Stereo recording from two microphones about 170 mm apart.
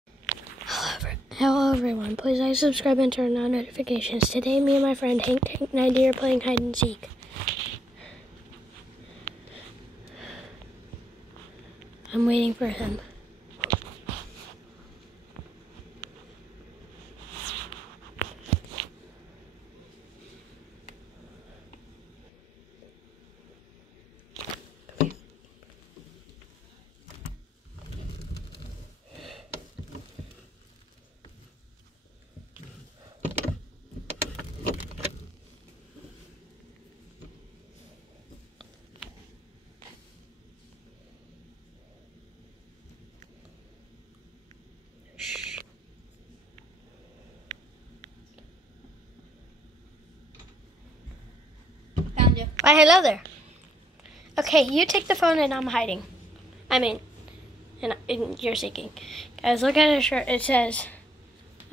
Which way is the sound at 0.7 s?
Centre (ahead or behind).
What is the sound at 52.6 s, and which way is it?
A woman's voice, 5° right (ahead or behind).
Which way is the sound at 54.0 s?
Centre (ahead or behind).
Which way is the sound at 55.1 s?
Centre (ahead or behind).